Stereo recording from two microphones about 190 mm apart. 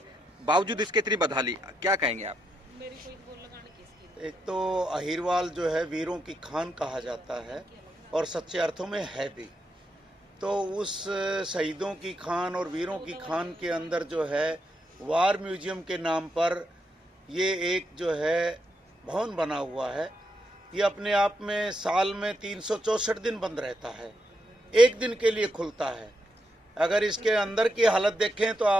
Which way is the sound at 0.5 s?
25° right (ahead or behind).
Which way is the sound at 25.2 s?
5° right (ahead or behind).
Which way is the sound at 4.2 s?
5° right (ahead or behind).